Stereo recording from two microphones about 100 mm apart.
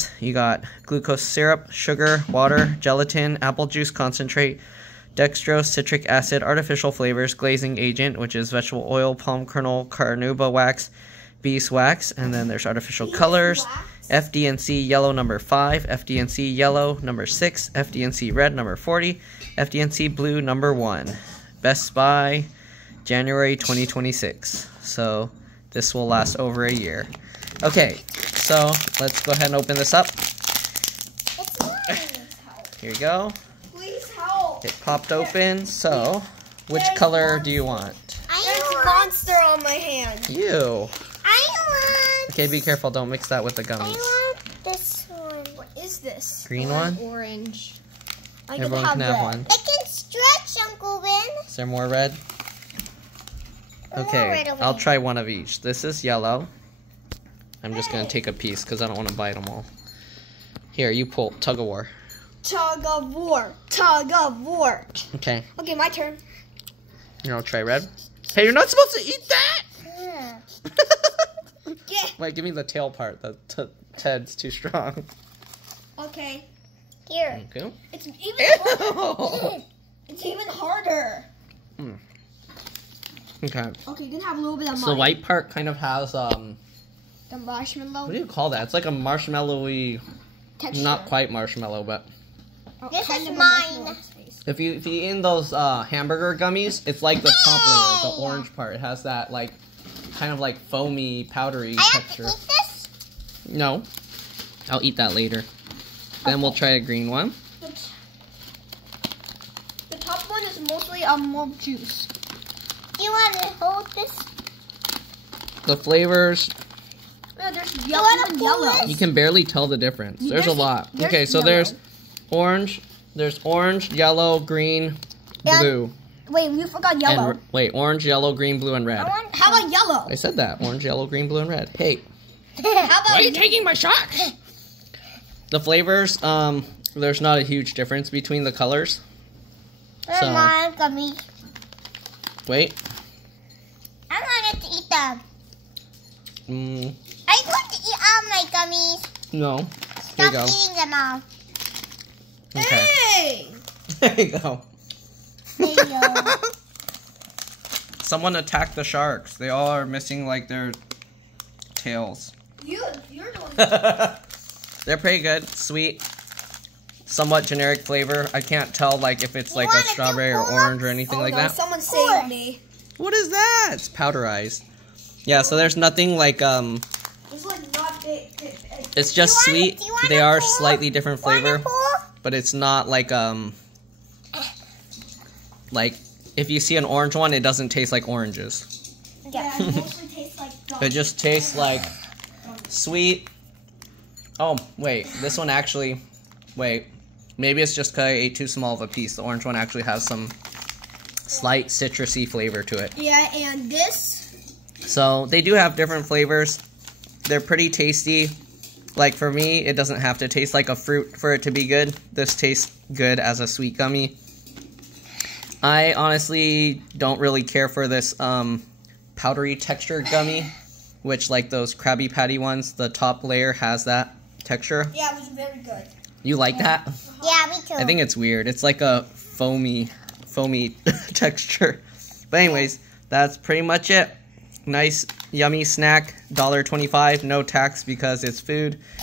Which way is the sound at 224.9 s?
90° right.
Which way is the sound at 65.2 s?
55° right (ahead or behind).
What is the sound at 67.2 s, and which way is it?
Speech, 35° right (ahead or behind).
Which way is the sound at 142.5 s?
60° right (ahead or behind).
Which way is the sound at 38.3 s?
40° left (ahead or behind).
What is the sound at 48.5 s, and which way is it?
Speech, 55° right (ahead or behind).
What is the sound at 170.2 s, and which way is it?
Speech, 25° right (ahead or behind).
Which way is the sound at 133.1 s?
90° right.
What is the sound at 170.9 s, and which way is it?
Speech, 55° right (ahead or behind).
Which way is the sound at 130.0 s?
50° right (ahead or behind).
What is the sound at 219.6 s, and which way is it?
Speech, 55° right (ahead or behind).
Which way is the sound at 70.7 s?
25° right (ahead or behind).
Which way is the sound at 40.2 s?
35° right (ahead or behind).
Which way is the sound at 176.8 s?
45° right (ahead or behind).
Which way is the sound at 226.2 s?
40° right (ahead or behind).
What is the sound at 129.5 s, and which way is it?
A woman's voice, 90° right.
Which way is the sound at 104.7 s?
45° right (ahead or behind).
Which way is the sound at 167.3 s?
25° right (ahead or behind).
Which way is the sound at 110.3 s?
40° right (ahead or behind).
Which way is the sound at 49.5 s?
35° left (ahead or behind).